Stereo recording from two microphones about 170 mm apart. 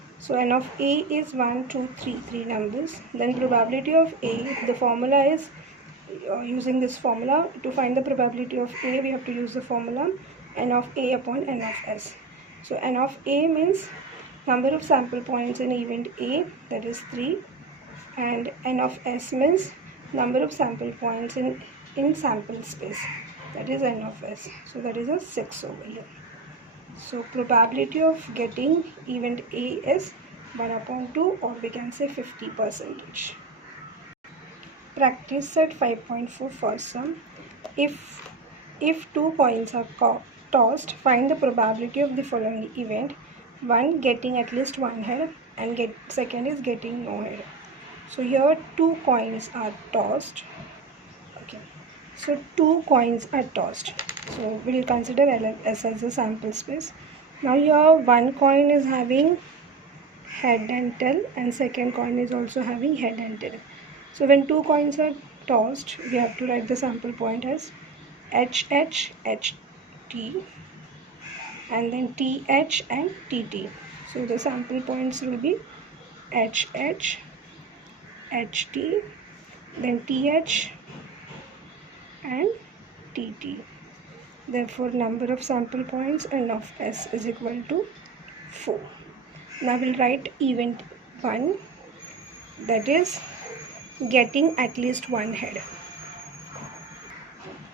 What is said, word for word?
So n of A is one, two, three, three numbers. Then probability of A, the formula is uh, using this formula. To find the probability of A, we have to use the formula n of A upon n of S. So n of A means number of sample points in event A, that is three, and n of S means number of sample points in, in sample space, that is n of S. So that is a six over here. So probability of getting event A is one upon two, or we can say fifty percent. Practice set five point four first sum. If, if two coins are tossed, find the probability of the following event. One, getting at least one head, and get second is getting no head. So here two coins are tossed. Okay, so two coins are tossed. So we will consider S as a sample space. Now here one coin is having head and tail, and second coin is also having head and tail. So when two coins are tossed, we have to write the sample point as H H H T, and then T H and T T. So the sample points will be H H H T, then T H and T T. Therefore number of sample points n of S is equal to four. Now we'll write event one, that is getting at least one head.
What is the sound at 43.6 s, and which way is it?
A woman's voice, 45° right (ahead or behind).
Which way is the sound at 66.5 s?
45° right (ahead or behind).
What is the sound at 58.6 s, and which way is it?
A woman's voice, 50° right (ahead or behind).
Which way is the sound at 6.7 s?
50° right (ahead or behind).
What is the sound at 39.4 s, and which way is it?
A woman's voice, 45° right (ahead or behind).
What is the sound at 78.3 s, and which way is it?
A woman's voice, 50° right (ahead or behind).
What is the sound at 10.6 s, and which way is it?
Speech, 45° right (ahead or behind).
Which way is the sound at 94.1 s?
45° right (ahead or behind).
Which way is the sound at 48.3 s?
45° right (ahead or behind).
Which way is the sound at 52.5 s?
45° right (ahead or behind).